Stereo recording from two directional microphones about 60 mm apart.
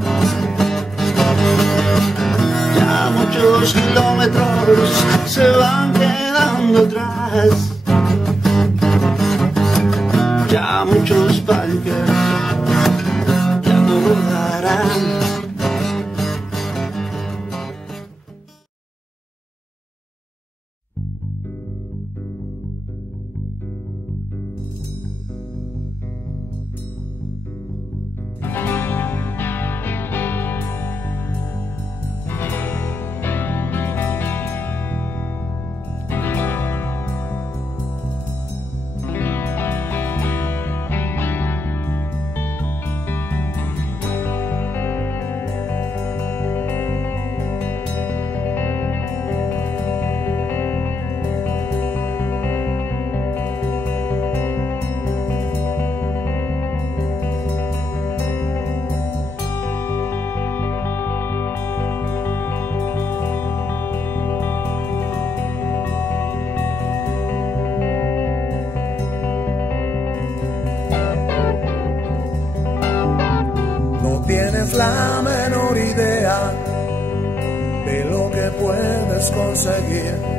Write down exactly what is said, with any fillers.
Ya muchos kilómetros se van quedando atrás, ya muchos bikers ya no rodarán. Tienes la menor idea de lo que puedes conseguir.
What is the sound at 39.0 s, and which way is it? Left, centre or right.
Music, left.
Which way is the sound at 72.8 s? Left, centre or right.
Left.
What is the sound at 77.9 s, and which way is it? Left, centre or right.
Music, left.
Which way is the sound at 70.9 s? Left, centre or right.
Left.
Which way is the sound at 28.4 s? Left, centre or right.
Left.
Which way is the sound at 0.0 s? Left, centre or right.
Centre.